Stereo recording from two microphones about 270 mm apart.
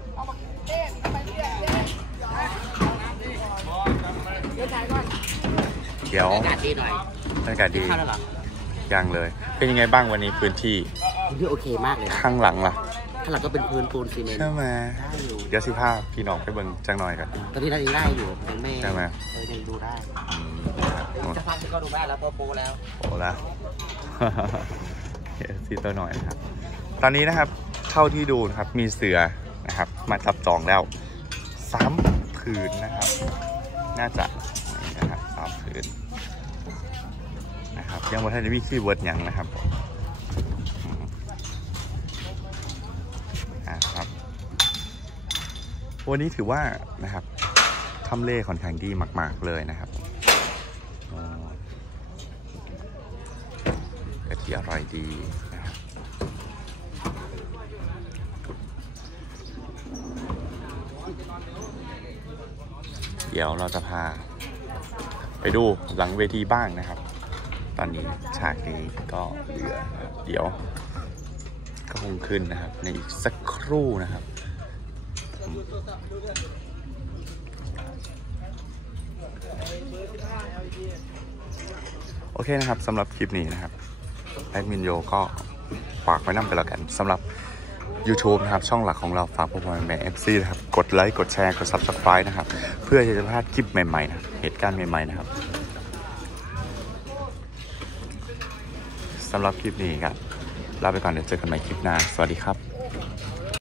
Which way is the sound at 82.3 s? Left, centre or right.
Centre.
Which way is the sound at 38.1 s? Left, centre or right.
Centre.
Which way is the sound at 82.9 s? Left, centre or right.
Centre.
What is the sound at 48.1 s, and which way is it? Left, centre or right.
Speech, centre.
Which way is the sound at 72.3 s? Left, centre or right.
Centre.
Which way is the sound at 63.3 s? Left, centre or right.
Centre.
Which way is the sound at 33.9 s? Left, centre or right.
Centre.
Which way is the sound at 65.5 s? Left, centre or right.
Centre.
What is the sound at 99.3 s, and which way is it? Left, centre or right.
Speech, centre.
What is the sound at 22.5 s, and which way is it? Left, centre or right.
Speech, right.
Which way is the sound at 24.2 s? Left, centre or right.
Centre.